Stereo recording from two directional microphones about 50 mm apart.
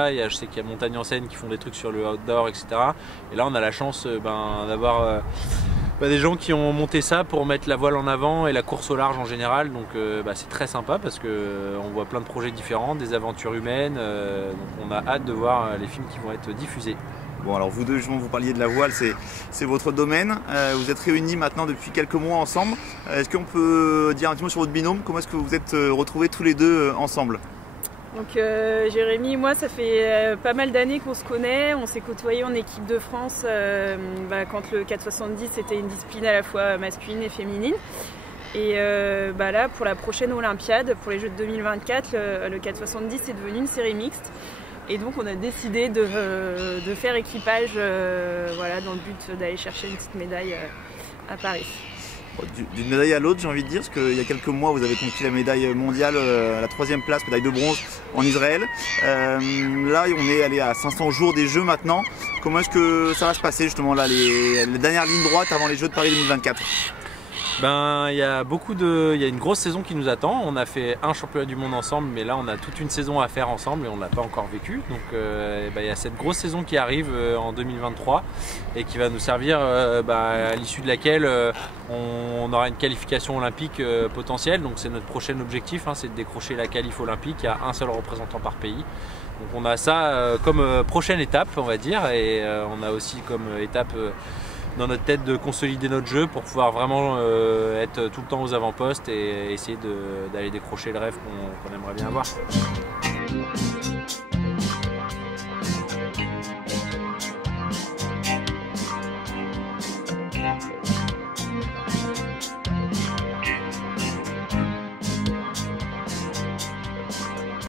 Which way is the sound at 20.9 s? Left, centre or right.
Centre.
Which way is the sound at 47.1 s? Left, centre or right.
Right.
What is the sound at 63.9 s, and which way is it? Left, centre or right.
Speech, right.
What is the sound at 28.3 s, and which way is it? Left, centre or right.
Speech, right.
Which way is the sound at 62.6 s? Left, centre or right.
Centre.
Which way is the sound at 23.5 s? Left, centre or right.
Centre.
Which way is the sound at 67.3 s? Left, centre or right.
Right.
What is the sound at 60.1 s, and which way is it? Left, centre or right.
Speech, left.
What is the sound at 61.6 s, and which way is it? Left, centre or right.
Speech, left.